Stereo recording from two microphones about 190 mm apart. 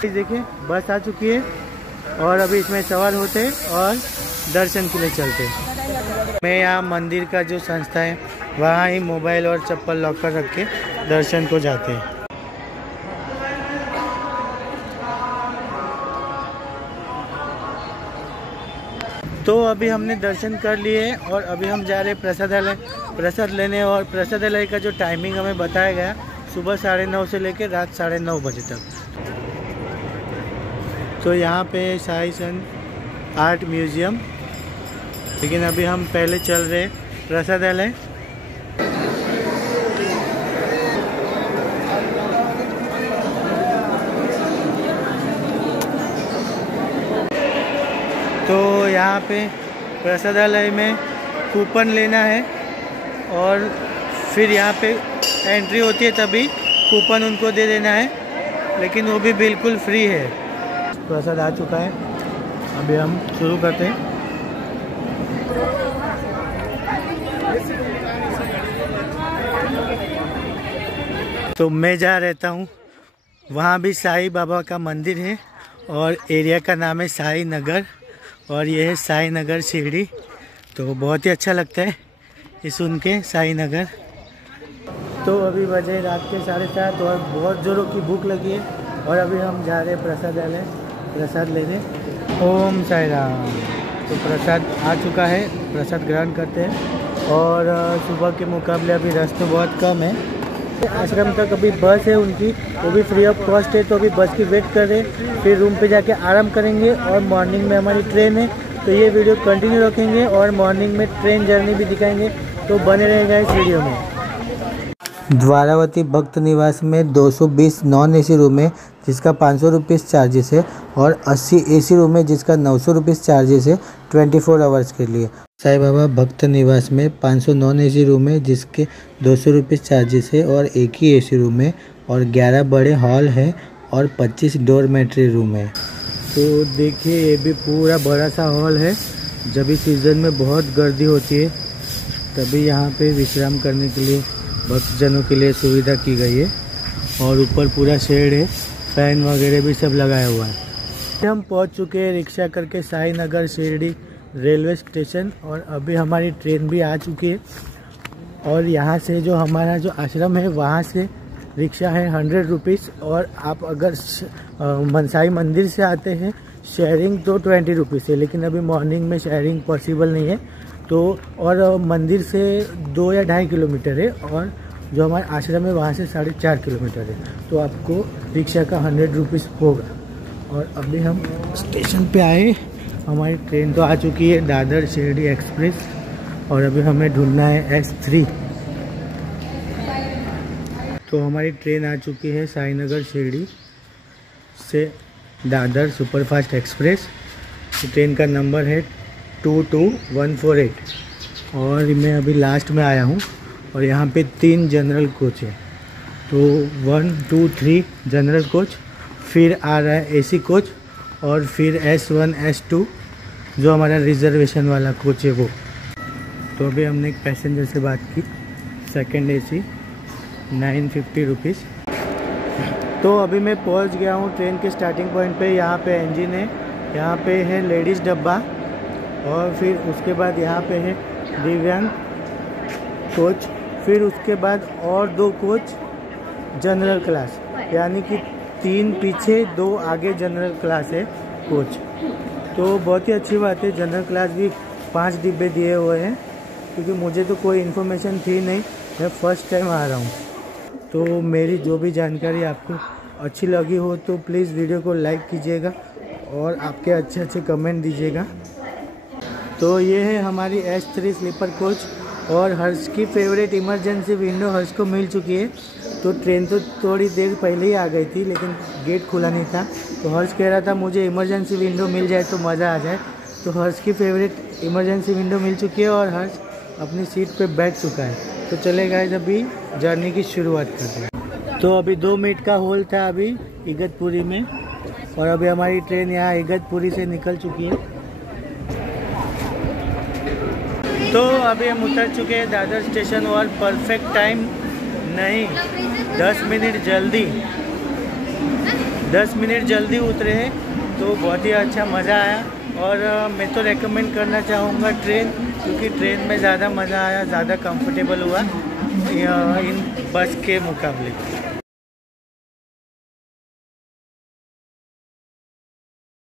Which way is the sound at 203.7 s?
Centre (ahead or behind).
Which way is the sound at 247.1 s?
15° left (ahead or behind).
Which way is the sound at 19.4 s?
5° right (ahead or behind).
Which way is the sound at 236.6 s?
20° left (ahead or behind).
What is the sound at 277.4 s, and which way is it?
Speech, 10° left (ahead or behind).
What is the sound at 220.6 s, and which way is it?
Speech, centre (ahead or behind).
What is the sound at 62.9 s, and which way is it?
Speech, 10° left (ahead or behind).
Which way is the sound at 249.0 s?
15° left (ahead or behind).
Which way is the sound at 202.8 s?
5° left (ahead or behind).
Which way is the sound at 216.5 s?
5° left (ahead or behind).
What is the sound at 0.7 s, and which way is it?
A man's voice, 5° right (ahead or behind).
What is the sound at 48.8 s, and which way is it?
Speech, 5° left (ahead or behind).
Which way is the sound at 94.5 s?
5° left (ahead or behind).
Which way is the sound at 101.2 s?
15° right (ahead or behind).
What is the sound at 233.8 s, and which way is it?
Speech, 15° left (ahead or behind).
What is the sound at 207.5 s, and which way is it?
Speech, 5° left (ahead or behind).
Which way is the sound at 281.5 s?
25° right (ahead or behind).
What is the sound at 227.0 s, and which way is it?
Speech, centre (ahead or behind).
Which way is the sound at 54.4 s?
5° left (ahead or behind).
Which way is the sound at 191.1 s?
10° left (ahead or behind).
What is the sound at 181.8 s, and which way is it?
Speech, 35° right (ahead or behind).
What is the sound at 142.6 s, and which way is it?
Cricket, 5° left (ahead or behind).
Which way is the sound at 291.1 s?
5° left (ahead or behind).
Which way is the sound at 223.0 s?
10° left (ahead or behind).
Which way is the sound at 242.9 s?
15° left (ahead or behind).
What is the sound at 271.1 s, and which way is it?
Speech, 5° left (ahead or behind).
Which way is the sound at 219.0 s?
Centre (ahead or behind).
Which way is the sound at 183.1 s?
20° right (ahead or behind).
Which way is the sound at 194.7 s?
5° right (ahead or behind).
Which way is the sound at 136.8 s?
5° left (ahead or behind).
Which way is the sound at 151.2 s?
15° right (ahead or behind).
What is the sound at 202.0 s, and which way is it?
Speech, 10° right (ahead or behind).